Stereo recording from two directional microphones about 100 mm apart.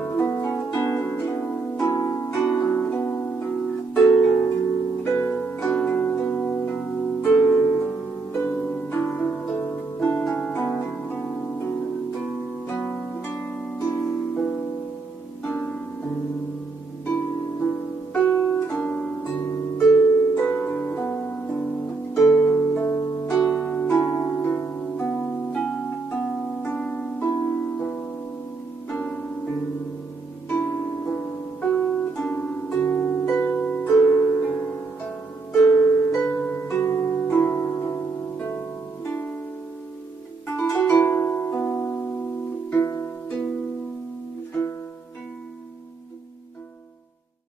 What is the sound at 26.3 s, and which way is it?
Music, 5° left (ahead or behind).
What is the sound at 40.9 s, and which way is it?
Music, 25° left (ahead or behind).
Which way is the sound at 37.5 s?
30° left (ahead or behind).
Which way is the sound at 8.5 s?
25° left (ahead or behind).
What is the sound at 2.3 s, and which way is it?
Harp, centre (ahead or behind).